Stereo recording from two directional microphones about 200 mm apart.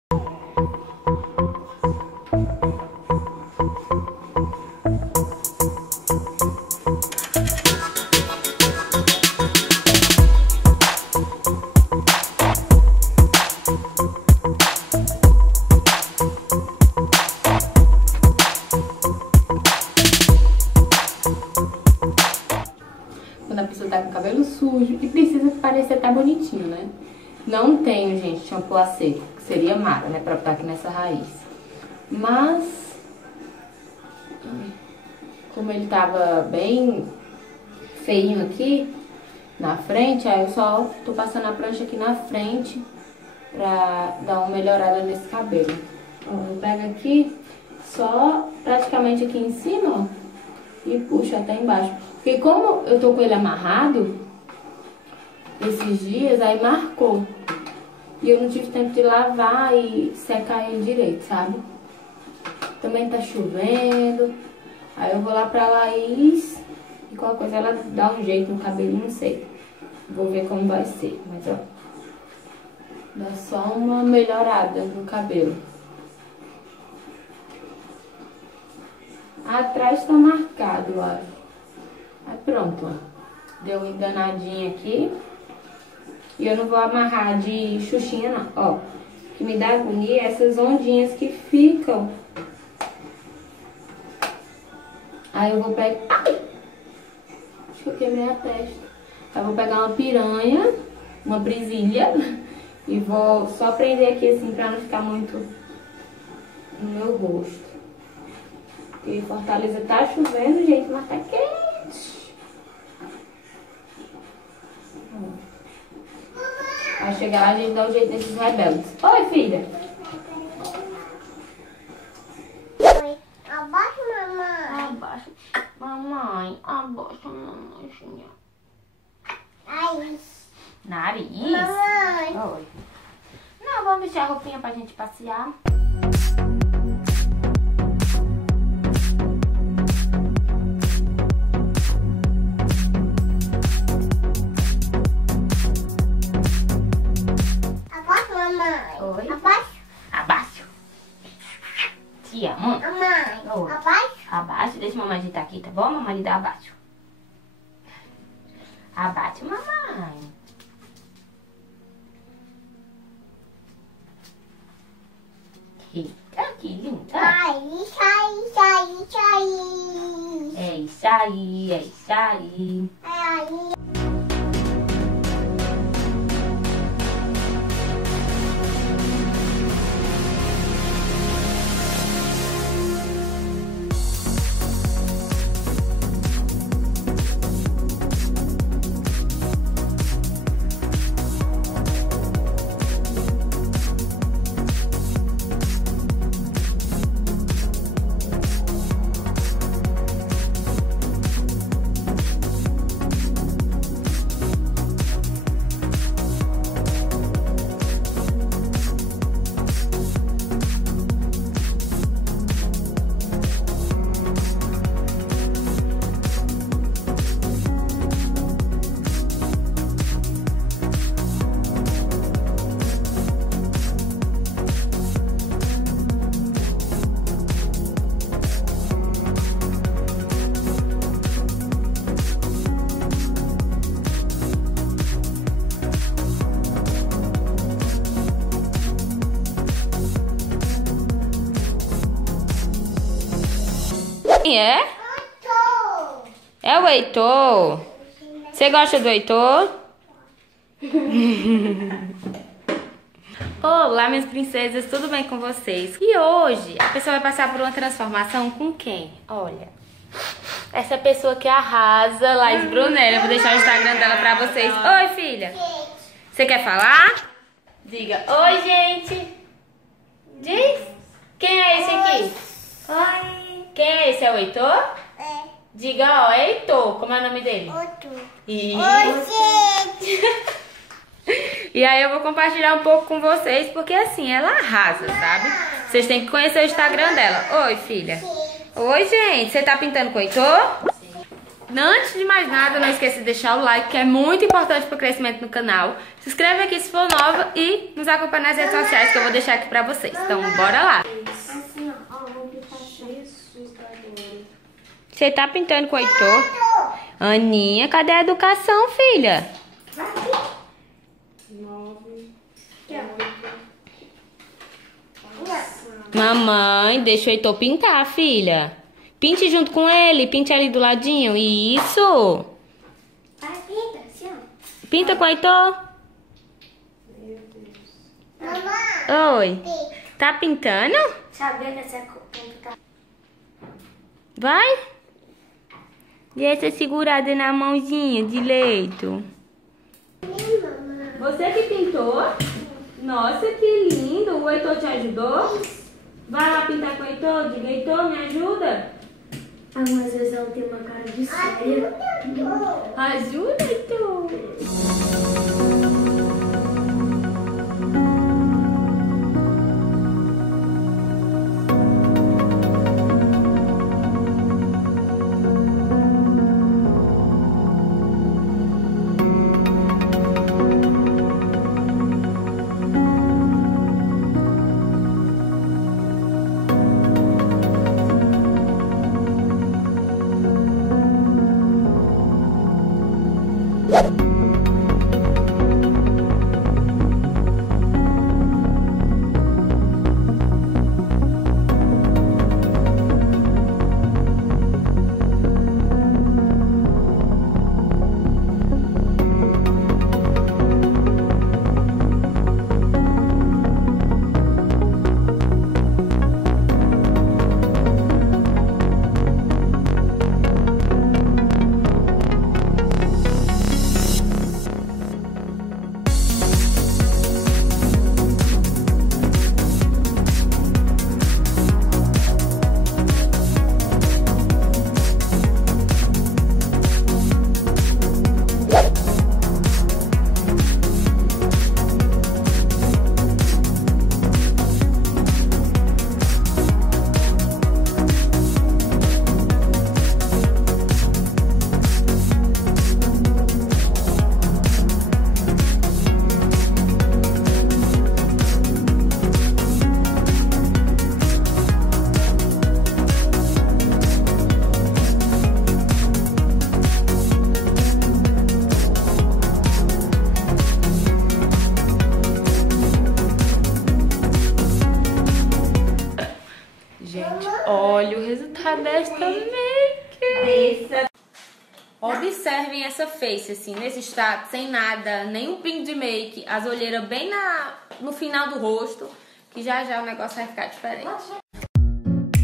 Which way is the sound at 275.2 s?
10° right (ahead or behind).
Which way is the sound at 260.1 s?
Centre (ahead or behind).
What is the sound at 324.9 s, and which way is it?
A woman's voice, 25° left (ahead or behind).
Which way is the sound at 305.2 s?
10° left (ahead or behind).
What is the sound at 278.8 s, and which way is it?
A child's voice, 10° right (ahead or behind).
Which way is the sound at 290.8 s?
Centre (ahead or behind).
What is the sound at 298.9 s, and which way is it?
A woman's voice, 5° left (ahead or behind).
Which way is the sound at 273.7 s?
30° left (ahead or behind).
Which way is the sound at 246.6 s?
Centre (ahead or behind).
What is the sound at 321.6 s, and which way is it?
A woman's voice, 30° left (ahead or behind).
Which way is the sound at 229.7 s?
Centre (ahead or behind).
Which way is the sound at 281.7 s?
5° left (ahead or behind).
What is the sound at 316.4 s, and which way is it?
A woman's voice, 30° left (ahead or behind).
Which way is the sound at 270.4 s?
35° left (ahead or behind).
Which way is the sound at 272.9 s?
20° left (ahead or behind).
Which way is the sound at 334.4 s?
15° left (ahead or behind).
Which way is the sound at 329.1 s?
15° left (ahead or behind).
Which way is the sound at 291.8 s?
5° left (ahead or behind).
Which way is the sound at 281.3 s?
Centre (ahead or behind).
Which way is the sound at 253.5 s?
Centre (ahead or behind).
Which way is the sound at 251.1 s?
Centre (ahead or behind).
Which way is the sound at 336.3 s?
10° left (ahead or behind).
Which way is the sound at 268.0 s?
35° left (ahead or behind).